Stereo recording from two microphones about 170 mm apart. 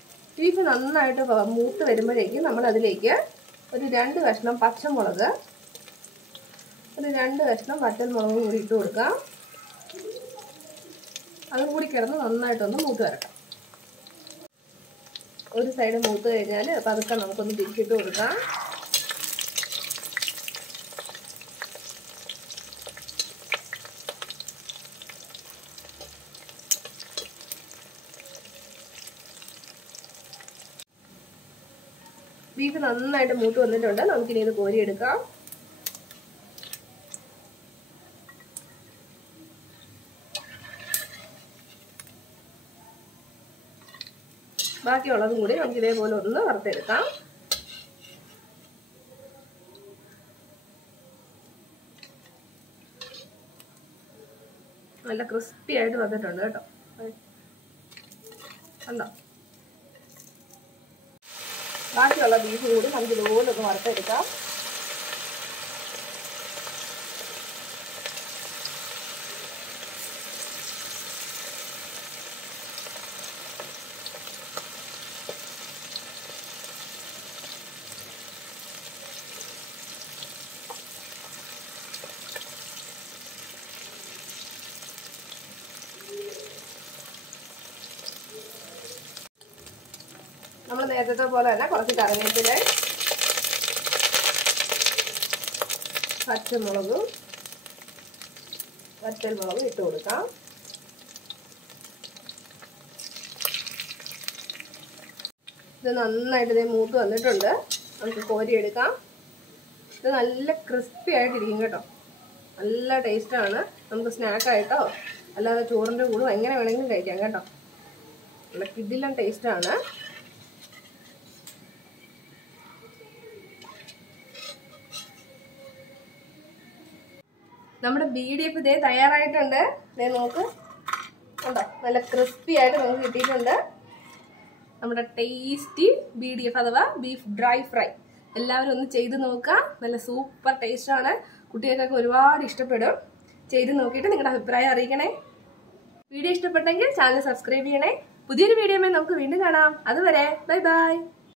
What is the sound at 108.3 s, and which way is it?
Speech, 15° right (ahead or behind).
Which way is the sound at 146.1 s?
15° right (ahead or behind).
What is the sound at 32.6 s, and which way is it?
A woman's voice, 15° right (ahead or behind).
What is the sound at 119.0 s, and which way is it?
Speech, 15° right (ahead or behind).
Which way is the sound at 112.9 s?
15° right (ahead or behind).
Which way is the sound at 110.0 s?
15° right (ahead or behind).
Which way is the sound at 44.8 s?
10° right (ahead or behind).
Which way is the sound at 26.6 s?
Centre (ahead or behind).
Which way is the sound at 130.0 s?
15° right (ahead or behind).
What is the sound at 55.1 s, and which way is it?
Speech, 10° right (ahead or behind).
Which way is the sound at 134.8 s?
15° right (ahead or behind).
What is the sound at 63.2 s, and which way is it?
Speech, 5° right (ahead or behind).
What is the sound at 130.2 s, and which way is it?
Cutlery, centre (ahead or behind).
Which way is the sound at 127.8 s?
15° right (ahead or behind).